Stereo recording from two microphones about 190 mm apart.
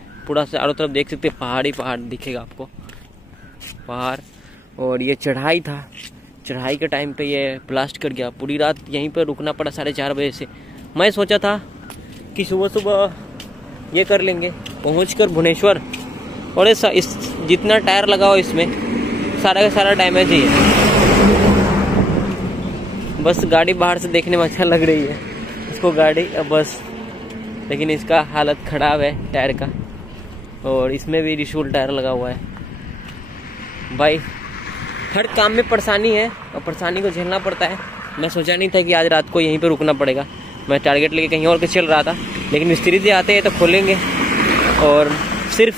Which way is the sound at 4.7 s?
15° right (ahead or behind).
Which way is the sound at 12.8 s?
15° left (ahead or behind).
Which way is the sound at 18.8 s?
55° right (ahead or behind).